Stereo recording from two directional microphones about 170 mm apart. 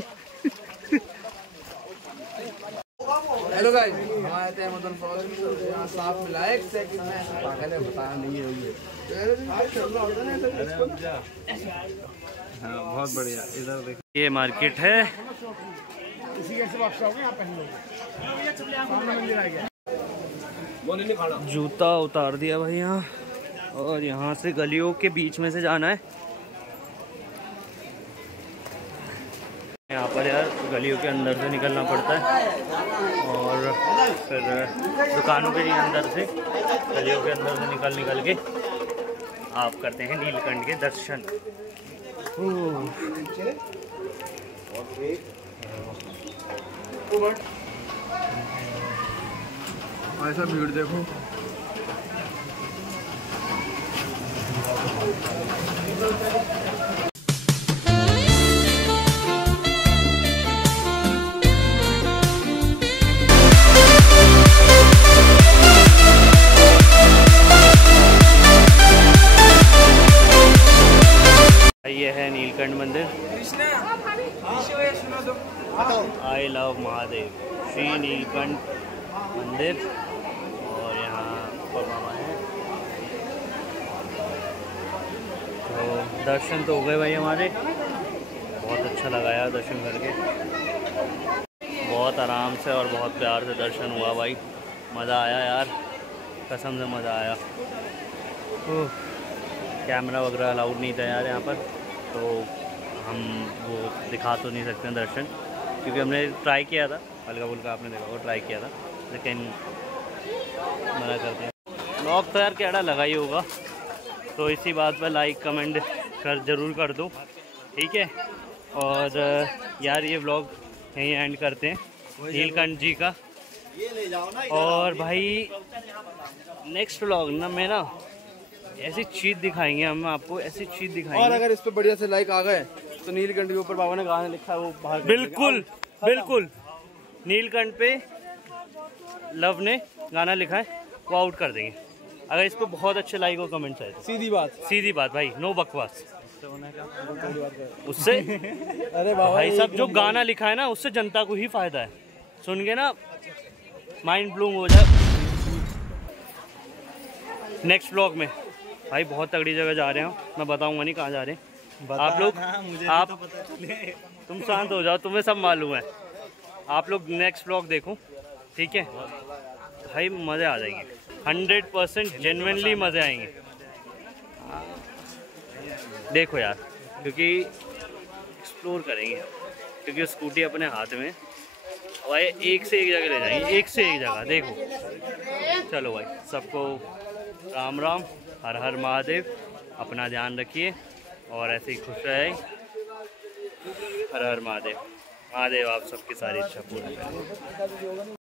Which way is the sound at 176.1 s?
5° right (ahead or behind).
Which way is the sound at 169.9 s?
5° right (ahead or behind).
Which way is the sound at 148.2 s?
45° left (ahead or behind).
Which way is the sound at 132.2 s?
25° left (ahead or behind).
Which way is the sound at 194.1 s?
5° right (ahead or behind).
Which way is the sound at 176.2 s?
5° right (ahead or behind).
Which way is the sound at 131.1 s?
45° left (ahead or behind).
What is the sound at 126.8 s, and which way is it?
Speech, centre (ahead or behind).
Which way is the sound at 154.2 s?
Centre (ahead or behind).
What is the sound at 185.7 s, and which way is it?
Speech, 5° right (ahead or behind).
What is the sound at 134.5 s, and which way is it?
A man's voice, 15° left (ahead or behind).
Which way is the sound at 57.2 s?
Centre (ahead or behind).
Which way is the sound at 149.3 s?
Centre (ahead or behind).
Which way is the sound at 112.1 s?
Centre (ahead or behind).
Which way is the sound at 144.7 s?
5° right (ahead or behind).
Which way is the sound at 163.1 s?
70° right (ahead or behind).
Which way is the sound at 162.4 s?
90° right.